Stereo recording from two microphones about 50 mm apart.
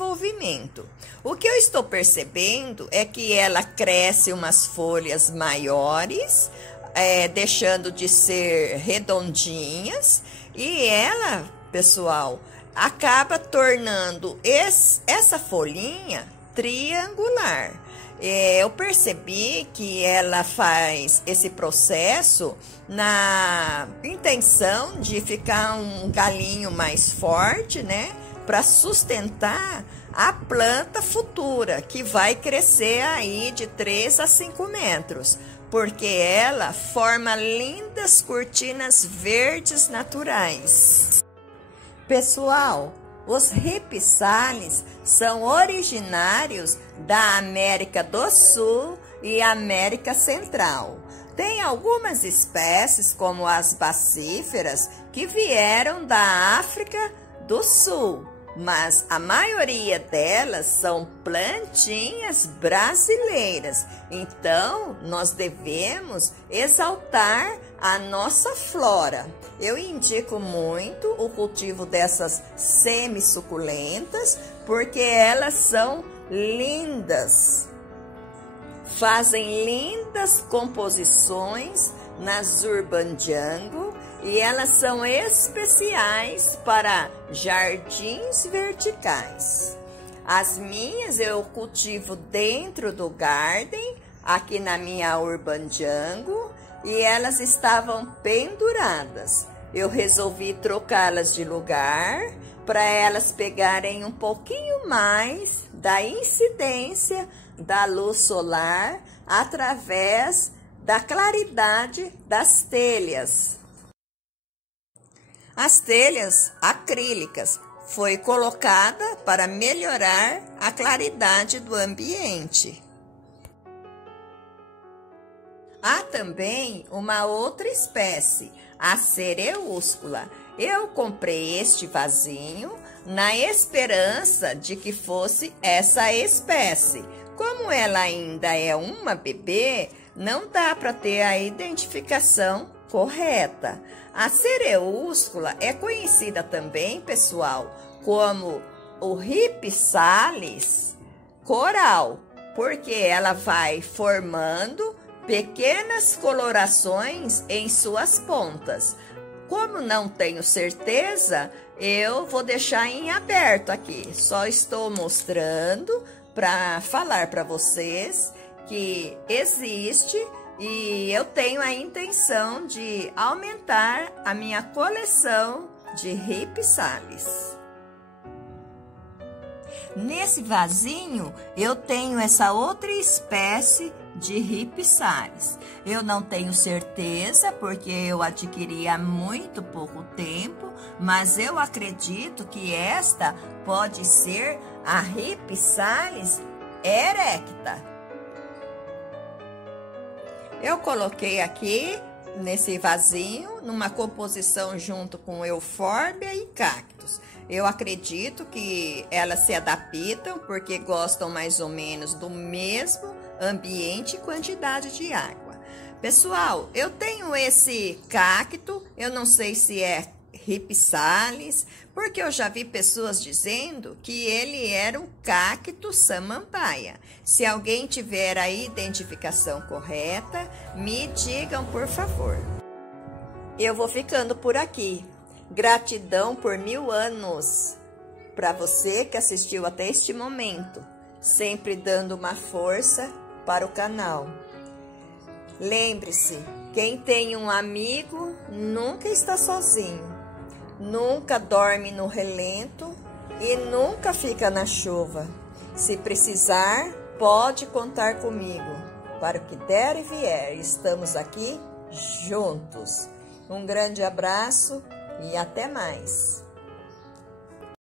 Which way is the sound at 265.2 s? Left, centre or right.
Left.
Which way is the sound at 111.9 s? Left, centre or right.
Left.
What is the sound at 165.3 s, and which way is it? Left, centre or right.
A woman's voice, left.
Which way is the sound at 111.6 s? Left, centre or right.
Left.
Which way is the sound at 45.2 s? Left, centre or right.
Left.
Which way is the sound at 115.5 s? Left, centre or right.
Left.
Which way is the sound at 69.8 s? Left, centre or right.
Left.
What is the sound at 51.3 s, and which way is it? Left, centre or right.
Speech, left.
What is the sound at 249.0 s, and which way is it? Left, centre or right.
Speech, left.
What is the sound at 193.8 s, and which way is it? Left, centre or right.
Music, right.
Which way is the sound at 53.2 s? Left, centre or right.
Left.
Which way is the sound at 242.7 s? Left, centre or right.
Left.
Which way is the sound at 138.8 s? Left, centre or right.
Centre.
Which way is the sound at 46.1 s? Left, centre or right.
Left.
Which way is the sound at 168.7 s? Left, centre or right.
Left.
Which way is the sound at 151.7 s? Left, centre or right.
Left.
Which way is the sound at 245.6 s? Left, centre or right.
Left.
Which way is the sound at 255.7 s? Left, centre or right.
Left.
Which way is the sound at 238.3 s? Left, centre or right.
Left.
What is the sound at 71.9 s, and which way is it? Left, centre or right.
A woman's voice, left.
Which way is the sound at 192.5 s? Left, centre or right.
Right.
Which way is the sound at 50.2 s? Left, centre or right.
Left.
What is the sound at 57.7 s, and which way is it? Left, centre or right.
Speech, left.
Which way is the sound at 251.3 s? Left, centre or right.
Left.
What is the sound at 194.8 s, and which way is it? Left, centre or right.
Speech, right.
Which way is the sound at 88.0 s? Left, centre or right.
Left.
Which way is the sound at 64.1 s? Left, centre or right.
Left.